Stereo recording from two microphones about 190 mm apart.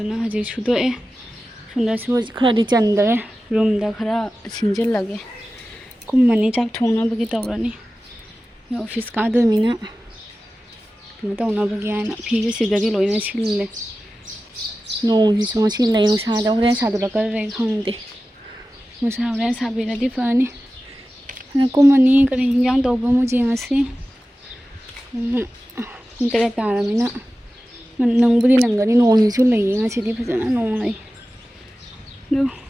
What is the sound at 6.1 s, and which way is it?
Speech, 5° right (ahead or behind).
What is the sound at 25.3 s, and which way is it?
A woman's voice, 10° right (ahead or behind).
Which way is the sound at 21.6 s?
20° right (ahead or behind).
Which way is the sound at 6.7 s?
5° left (ahead or behind).